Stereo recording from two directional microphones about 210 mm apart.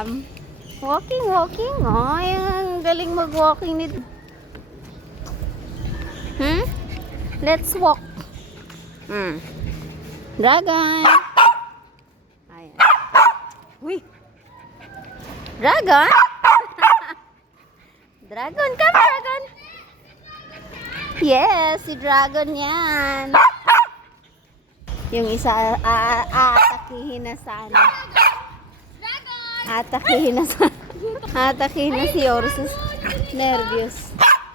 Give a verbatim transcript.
Um, walking, walking. Ay, ang galing mag-walking nito. Hmm? Let's walk. Hmm. Dragon. Ayan. Uy. Dragon. Dragon, come Dragon. Yes, si Dragon yan. Yung isa aatakihin na sana. Atakihin na sa Atakihin na si Orsus. Nervous.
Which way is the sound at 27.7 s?
50° right (ahead or behind).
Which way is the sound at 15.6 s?
Centre (ahead or behind).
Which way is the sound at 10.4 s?
25° right (ahead or behind).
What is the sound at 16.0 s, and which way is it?
Dog, 15° left (ahead or behind).